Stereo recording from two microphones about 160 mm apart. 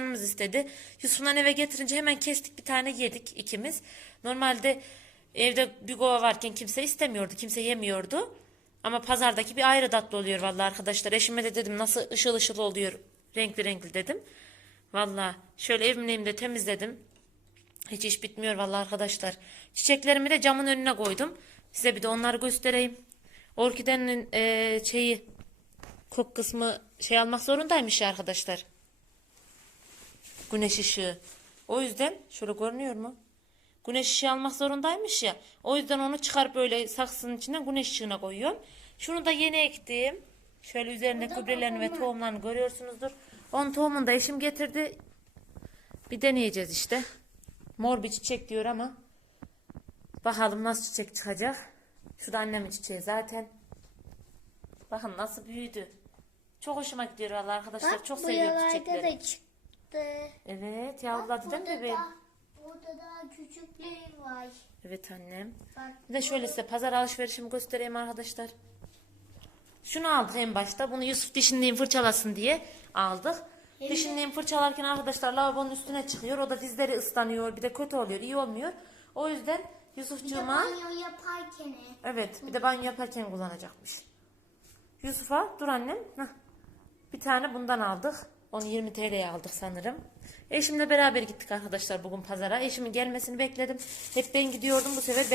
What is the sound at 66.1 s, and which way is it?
A woman's voice, 30° left (ahead or behind).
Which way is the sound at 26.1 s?
50° left (ahead or behind).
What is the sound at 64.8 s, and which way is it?
A woman's voice, 15° left (ahead or behind).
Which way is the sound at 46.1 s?
5° left (ahead or behind).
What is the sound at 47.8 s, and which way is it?
A woman's voice, 30° left (ahead or behind).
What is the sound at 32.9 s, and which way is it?
Speech, 10° right (ahead or behind).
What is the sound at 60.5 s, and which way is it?
A woman's voice, 15° left (ahead or behind).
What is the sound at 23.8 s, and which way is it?
Speech, 30° left (ahead or behind).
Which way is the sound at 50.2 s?
20° left (ahead or behind).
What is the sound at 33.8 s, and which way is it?
A woman's voice, centre (ahead or behind).